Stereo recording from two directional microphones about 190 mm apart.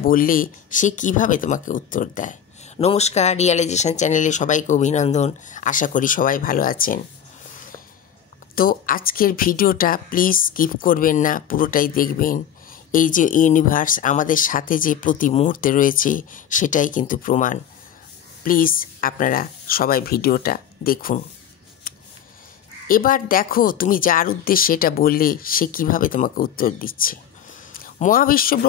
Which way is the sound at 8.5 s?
50° left (ahead or behind).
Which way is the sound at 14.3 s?
45° left (ahead or behind).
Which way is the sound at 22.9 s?
50° left (ahead or behind).